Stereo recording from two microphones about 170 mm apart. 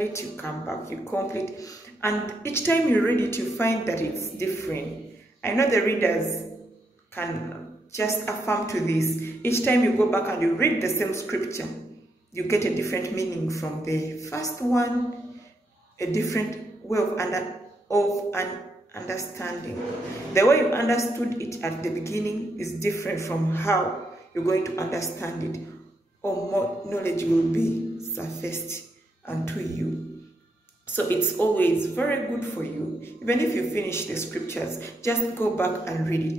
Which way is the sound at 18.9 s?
15° left (ahead or behind).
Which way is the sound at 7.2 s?
10° left (ahead or behind).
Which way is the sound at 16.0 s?
20° left (ahead or behind).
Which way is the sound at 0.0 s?
15° left (ahead or behind).